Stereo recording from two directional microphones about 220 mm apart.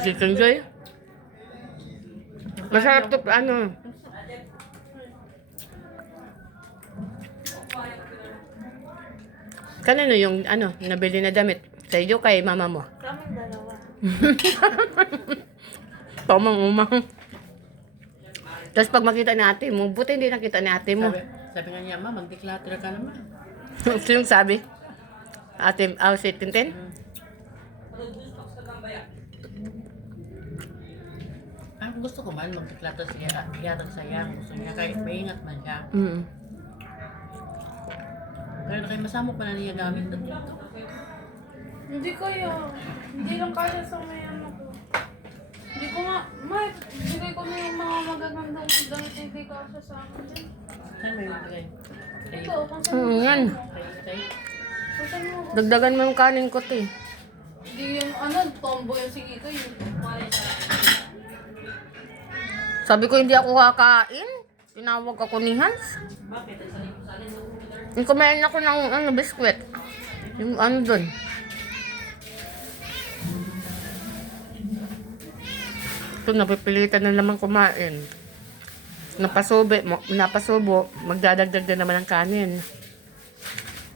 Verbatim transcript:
Chicken Joy. Masarap to, ano. Kanino yung, ano, nabili na damit? Sa iyo, kay mama mo? Kamang dalawa. Tomang-umang. Tapos pag makita ni ate mo, buti hindi nakita ni ate mo. Sabi, sabi nga niya, ma, mag-declutter ka naman. Sino sabi? Ate, oh, si Tintin? Hmm. Ang gusto ko man, mag-declutter siya. Yata sayang. Gusto niya kahit maingat man siya. Mm. Pero kayo masamok pa na niya gamit na dito. Hindi kaya. Hindi lang kaya sa may ano ko. Hindi ko nga, Mike, bigay ko na yung mga magagandang damit, hindi kasya sa akin din. Saan ba yung bigay? Ito, kung saan mo. Yan. Dagdagan mo yung kanin ko, te. Hindi yung ano, tombo yung sige ko yun. Sabi ko hindi ako kakain. Tinawag ako ni Hans. Bakit? Kumain ako ng ano, biskwit. Yung ano dun. Ito, napipilitan na naman kumain. Napasubo, napasubo magdadagdag na naman ng kanin.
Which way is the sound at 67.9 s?
20° right (ahead or behind).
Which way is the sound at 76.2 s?
25° right (ahead or behind).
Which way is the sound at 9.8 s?
30° right (ahead or behind).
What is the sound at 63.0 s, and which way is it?
Speech, 20° right (ahead or behind).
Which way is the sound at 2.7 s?
40° right (ahead or behind).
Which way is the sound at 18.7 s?
25° right (ahead or behind).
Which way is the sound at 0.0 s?
30° right (ahead or behind).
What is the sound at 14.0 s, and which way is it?
Laughter, 20° right (ahead or behind).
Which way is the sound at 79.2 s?
30° right (ahead or behind).